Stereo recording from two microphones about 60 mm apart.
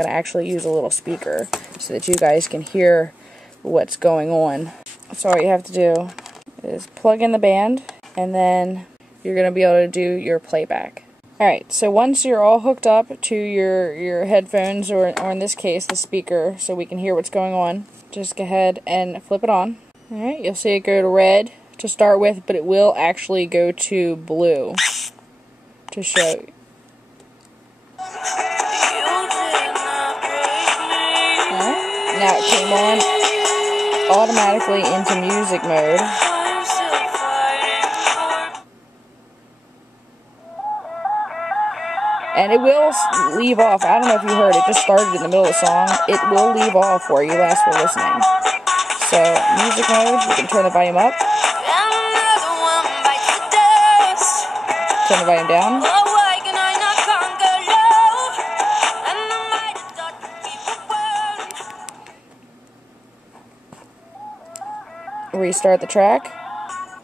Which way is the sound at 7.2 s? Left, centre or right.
Centre.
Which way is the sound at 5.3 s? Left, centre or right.
Right.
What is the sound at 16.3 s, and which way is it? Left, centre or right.
Speech, centre.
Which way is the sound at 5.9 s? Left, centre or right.
Centre.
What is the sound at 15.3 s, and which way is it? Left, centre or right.
Speech, right.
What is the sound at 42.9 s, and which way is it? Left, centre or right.
Speech, centre.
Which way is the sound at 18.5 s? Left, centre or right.
Centre.